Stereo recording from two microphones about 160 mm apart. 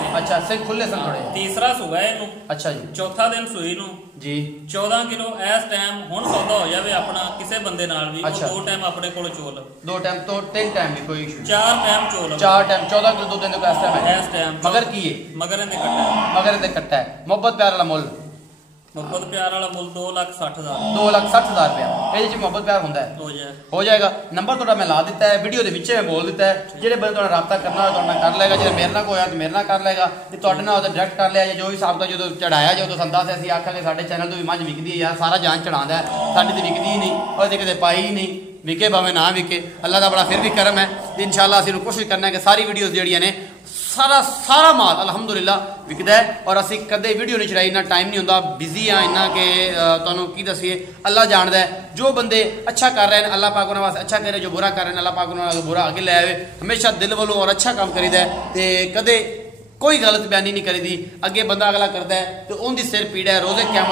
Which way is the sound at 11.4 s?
20° right (ahead or behind).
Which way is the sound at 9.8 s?
Centre (ahead or behind).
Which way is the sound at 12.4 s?
5° right (ahead or behind).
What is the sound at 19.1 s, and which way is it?
A man's voice, 20° right (ahead or behind).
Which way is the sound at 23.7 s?
5° left (ahead or behind).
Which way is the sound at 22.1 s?
Centre (ahead or behind).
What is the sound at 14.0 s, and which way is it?
A man's voice, 20° right (ahead or behind).